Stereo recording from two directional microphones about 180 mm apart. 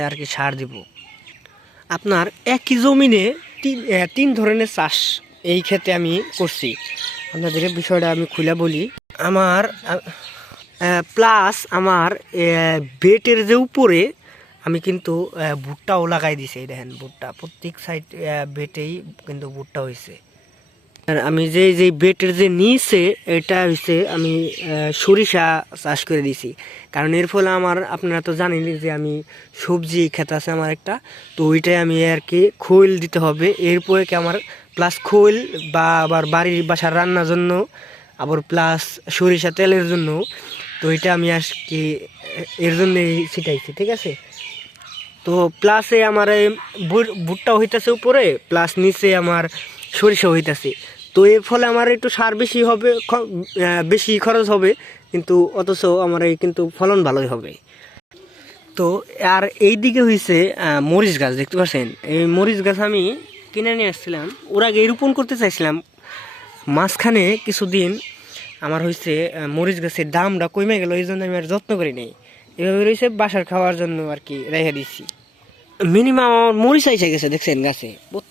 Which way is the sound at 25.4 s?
Centre (ahead or behind).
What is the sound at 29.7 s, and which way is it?
Speech, centre (ahead or behind).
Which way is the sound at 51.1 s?
20° left (ahead or behind).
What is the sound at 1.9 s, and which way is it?
Speech, centre (ahead or behind).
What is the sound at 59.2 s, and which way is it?
Speech, 15° left (ahead or behind).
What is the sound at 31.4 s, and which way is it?
Speech, centre (ahead or behind).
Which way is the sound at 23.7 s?
15° left (ahead or behind).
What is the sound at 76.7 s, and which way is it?
Speech, 50° left (ahead or behind).